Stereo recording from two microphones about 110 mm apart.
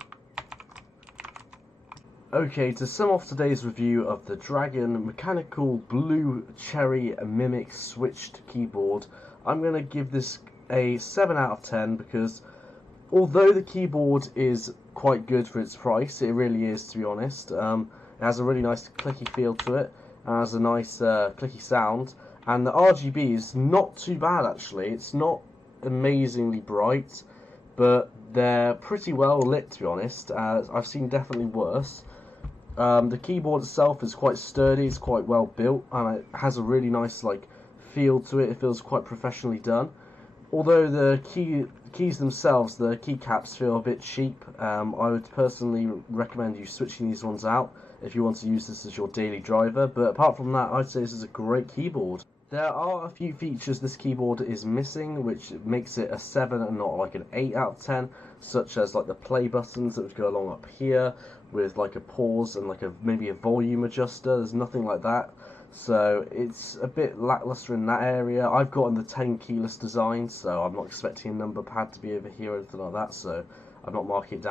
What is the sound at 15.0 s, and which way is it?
Speech, 20° left (ahead or behind).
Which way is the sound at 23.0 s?
25° left (ahead or behind).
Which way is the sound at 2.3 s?
15° left (ahead or behind).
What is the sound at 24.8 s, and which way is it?
Speech, 15° left (ahead or behind).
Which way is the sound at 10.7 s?
5° left (ahead or behind).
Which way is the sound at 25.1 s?
Centre (ahead or behind).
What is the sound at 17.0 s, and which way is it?
Speech, 5° left (ahead or behind).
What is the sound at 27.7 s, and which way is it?
Speech, 15° left (ahead or behind).